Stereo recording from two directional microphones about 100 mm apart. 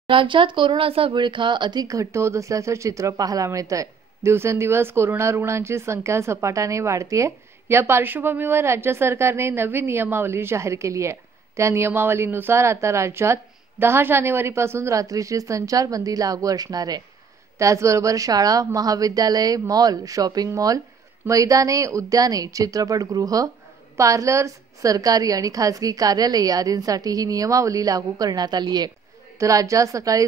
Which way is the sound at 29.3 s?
35° right (ahead or behind).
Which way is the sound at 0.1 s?
60° right (ahead or behind).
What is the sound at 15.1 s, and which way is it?
A woman's voice, 35° right (ahead or behind).